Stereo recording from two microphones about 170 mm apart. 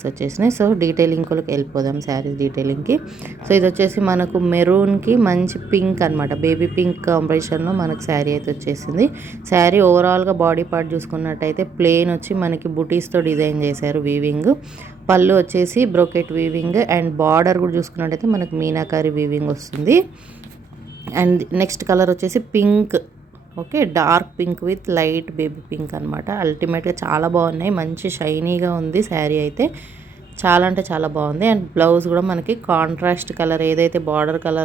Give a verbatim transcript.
వచ్చేసినాయి. సో డీటెయిలింగ్కి వెళ్ళిపోదాం, శారీస్ డీటెయిలింగ్కి. సో ఇది వచ్చేసి మనకు మెరూన్కి మంచి పింక్ అనమాట, బేబీ పింక్ కాంబినేషన్లో మనకు శారీ అయితే వచ్చేసింది. శారీ ఓవరాల్గా బాడీ పార్ట్ చూసుకున్నట్టయితే ప్లెయిన్ వచ్చి మనకి బుటీస్తో డిజైన్ చేశారు వీవింగ్. పళ్ళు వచ్చేసి బ్రోకెట్ వీవింగ్ అండ్ బార్డర్ కూడా చూసుకున్నట్టయితే మనకు మీనాకారి వీవింగ్ వస్తుంది. అండ్ నెక్స్ట్ కలర్ వచ్చేసి pink, okay dark pink with light baby pink అనమాట. అల్టిమేట్గా చాలా బాగున్నాయి, మంచి షైనీగా ఉంది శారీ అయితే, చాలా అంటే చాలా బాగుంది. అండ్ బ్లౌజ్ కూడా మనకి కాంట్రాస్ట్ కలర్, ఏదైతే బార్డర్ కలర్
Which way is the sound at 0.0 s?
15° right (ahead or behind).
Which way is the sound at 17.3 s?
15° right (ahead or behind).